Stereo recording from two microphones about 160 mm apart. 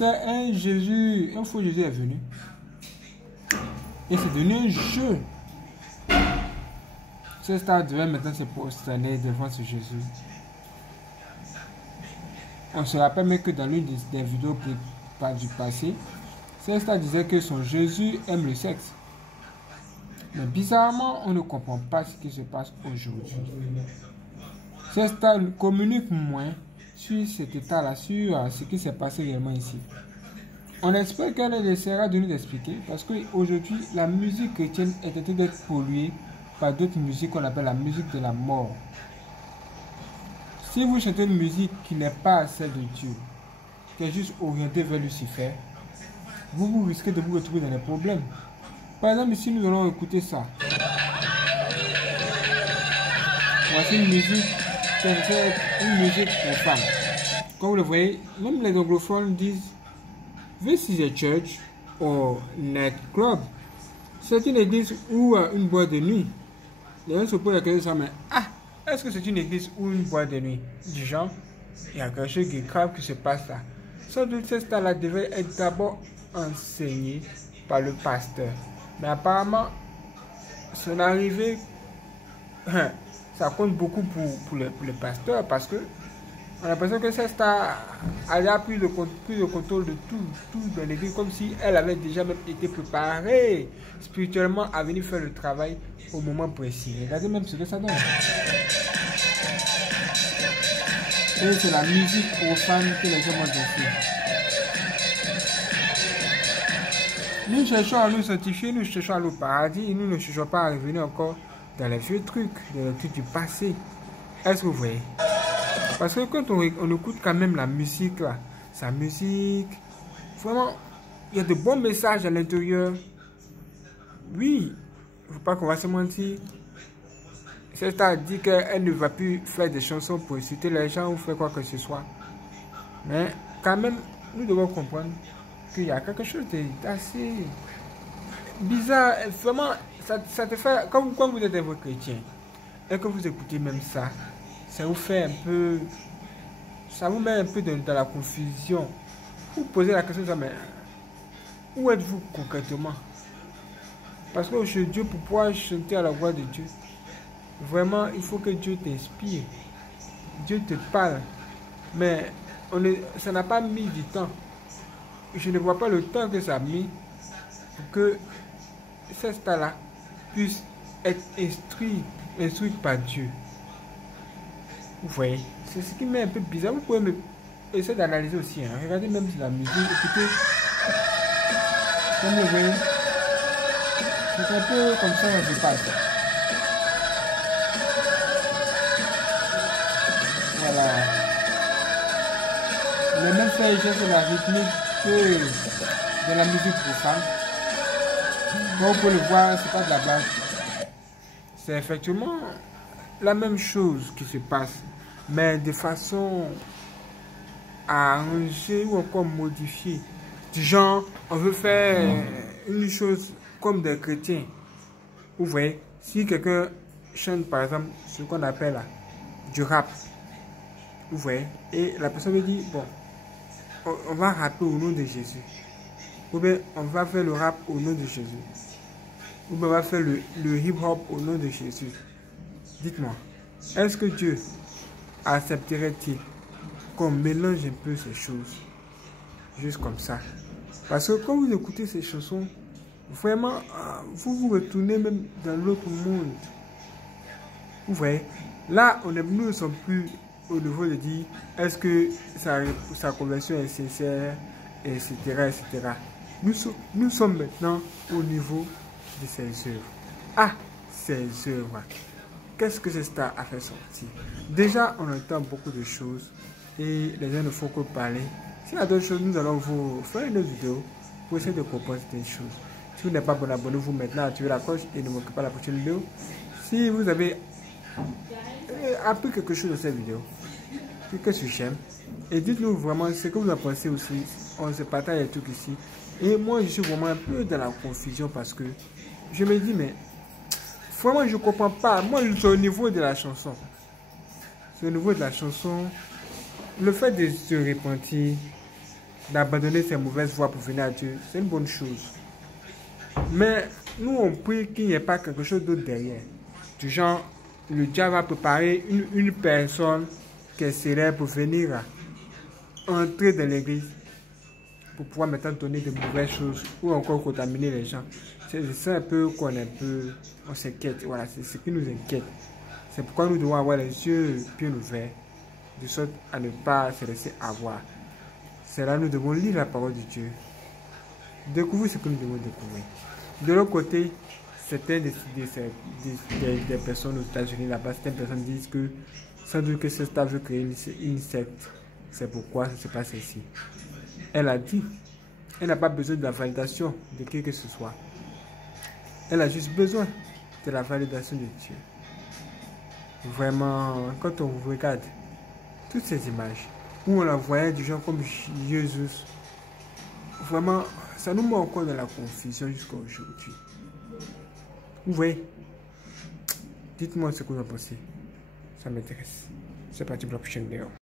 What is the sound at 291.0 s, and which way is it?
Speech, 15° left (ahead or behind).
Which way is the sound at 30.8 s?
40° right (ahead or behind).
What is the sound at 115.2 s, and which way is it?
Music, 20° left (ahead or behind).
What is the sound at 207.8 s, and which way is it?
Speech, 10° left (ahead or behind).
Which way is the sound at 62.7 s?
45° right (ahead or behind).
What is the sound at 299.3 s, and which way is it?
Speech, 10° left (ahead or behind).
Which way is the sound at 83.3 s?
10° left (ahead or behind).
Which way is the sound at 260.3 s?
15° left (ahead or behind).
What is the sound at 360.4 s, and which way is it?
Speech, 15° left (ahead or behind).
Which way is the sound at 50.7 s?
30° left (ahead or behind).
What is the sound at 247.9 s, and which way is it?
Speech, 15° left (ahead or behind).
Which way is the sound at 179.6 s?
20° left (ahead or behind).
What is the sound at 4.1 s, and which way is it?
Speech, 35° right (ahead or behind).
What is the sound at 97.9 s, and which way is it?
Speech, 20° left (ahead or behind).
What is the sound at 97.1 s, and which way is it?
Speech, 30° right (ahead or behind).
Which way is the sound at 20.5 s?
35° right (ahead or behind).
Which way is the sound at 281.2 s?
20° left (ahead or behind).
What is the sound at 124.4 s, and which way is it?
Speech, 10° left (ahead or behind).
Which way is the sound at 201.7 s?
5° left (ahead or behind).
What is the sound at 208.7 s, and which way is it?
Speech, 10° left (ahead or behind).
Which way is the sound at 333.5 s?
15° left (ahead or behind).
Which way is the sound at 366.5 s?
20° left (ahead or behind).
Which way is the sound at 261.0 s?
15° left (ahead or behind).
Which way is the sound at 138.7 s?
5° left (ahead or behind).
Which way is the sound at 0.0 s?
40° right (ahead or behind).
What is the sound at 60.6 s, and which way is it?
Speech, 40° right (ahead or behind).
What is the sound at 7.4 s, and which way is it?
Speech, 35° right (ahead or behind).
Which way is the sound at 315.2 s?
10° left (ahead or behind).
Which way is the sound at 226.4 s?
15° left (ahead or behind).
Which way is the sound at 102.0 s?
25° left (ahead or behind).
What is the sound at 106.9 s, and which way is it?
Music, 30° left (ahead or behind).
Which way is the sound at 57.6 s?
35° right (ahead or behind).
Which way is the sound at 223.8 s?
15° left (ahead or behind).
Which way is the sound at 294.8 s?
10° left (ahead or behind).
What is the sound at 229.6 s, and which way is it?
Speech, 20° left (ahead or behind).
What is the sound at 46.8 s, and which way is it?
Speech, 35° right (ahead or behind).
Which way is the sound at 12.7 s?
35° right (ahead or behind).